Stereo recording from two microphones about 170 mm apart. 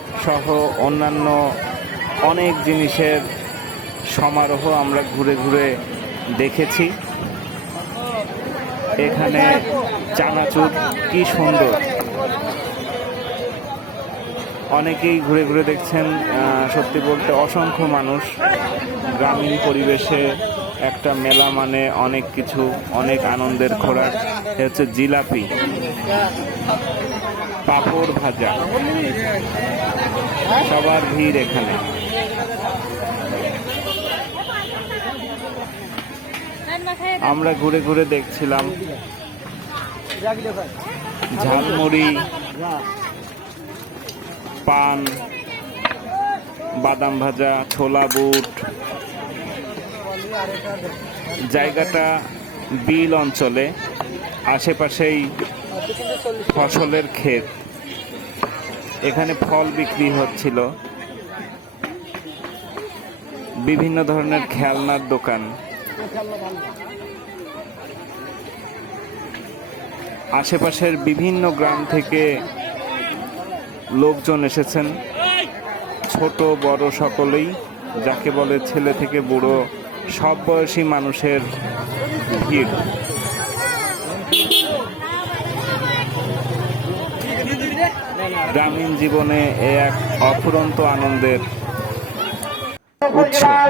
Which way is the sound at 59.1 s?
60° right (ahead or behind).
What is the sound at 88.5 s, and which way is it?
Speech, 55° right (ahead or behind).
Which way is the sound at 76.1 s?
55° right (ahead or behind).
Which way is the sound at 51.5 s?
60° right (ahead or behind).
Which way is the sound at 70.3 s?
55° right (ahead or behind).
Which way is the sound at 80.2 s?
55° right (ahead or behind).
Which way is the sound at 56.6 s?
60° right (ahead or behind).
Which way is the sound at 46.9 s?
50° right (ahead or behind).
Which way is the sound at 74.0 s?
55° right (ahead or behind).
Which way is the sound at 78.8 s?
50° right (ahead or behind).